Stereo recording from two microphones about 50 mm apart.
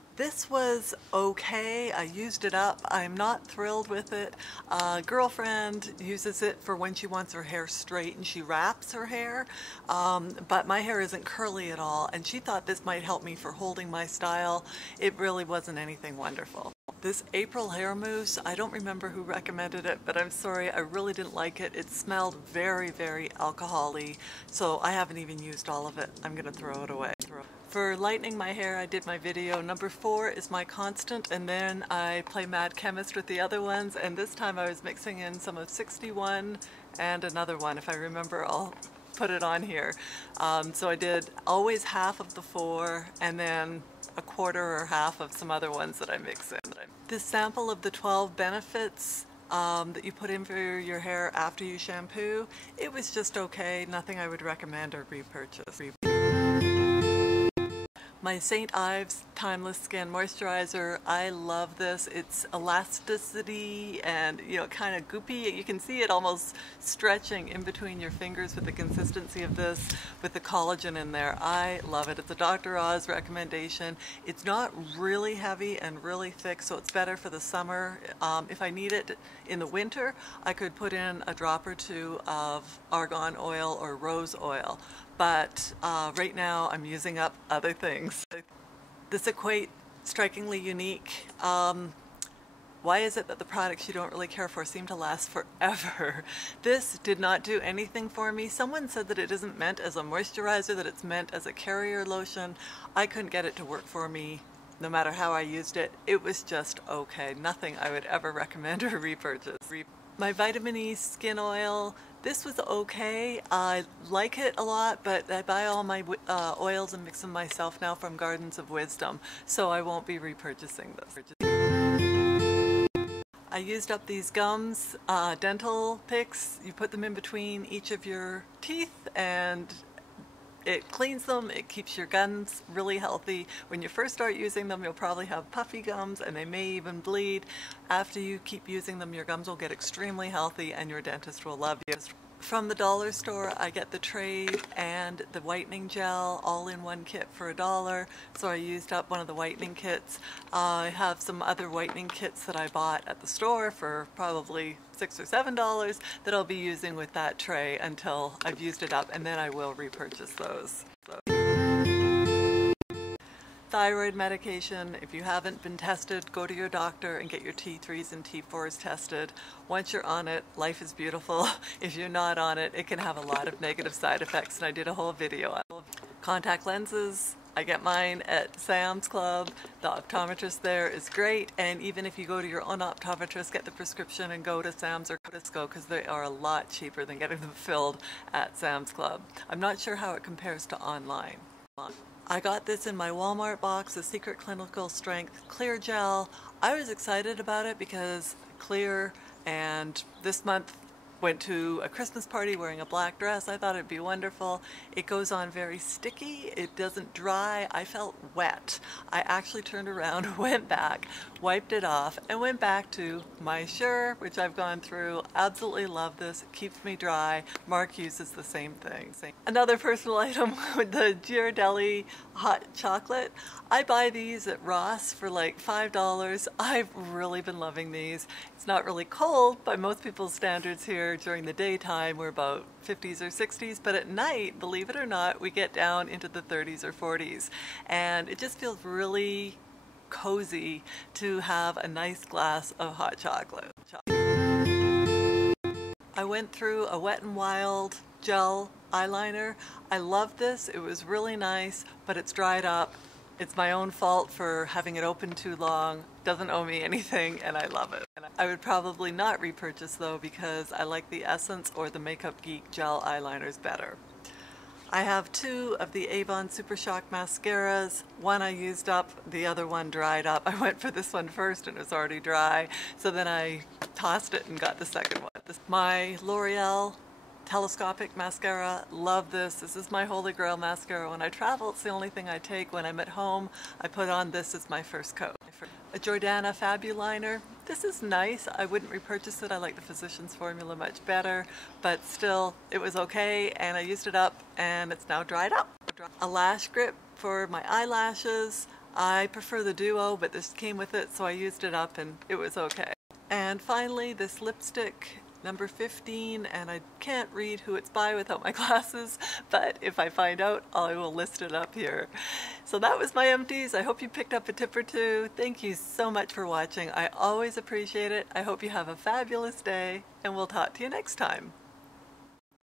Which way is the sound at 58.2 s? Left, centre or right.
Centre.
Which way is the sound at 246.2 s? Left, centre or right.
Centre.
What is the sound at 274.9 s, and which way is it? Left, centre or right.
Speech, centre.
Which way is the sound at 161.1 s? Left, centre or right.
Right.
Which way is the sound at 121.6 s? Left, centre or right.
Right.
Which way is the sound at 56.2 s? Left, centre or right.
Right.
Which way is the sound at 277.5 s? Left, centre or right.
Centre.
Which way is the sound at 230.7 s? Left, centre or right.
Centre.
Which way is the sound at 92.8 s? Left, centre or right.
Centre.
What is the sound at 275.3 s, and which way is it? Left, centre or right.
Speech, centre.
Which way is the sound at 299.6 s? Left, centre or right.
Centre.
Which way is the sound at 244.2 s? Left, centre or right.
Right.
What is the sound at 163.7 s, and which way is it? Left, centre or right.
Speech, centre.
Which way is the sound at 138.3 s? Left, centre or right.
Centre.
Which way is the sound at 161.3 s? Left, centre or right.
Right.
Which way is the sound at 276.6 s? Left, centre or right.
Centre.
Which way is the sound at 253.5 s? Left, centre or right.
Centre.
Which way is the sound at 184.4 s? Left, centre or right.
Centre.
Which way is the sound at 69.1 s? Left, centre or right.
Centre.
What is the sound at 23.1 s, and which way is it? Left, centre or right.
Speech, centre.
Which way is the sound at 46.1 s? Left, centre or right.
Centre.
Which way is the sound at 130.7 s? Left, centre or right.
Centre.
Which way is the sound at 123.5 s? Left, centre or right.
Centre.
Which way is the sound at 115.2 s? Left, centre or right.
Centre.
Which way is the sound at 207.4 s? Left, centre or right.
Centre.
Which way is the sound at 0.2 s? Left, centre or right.
Centre.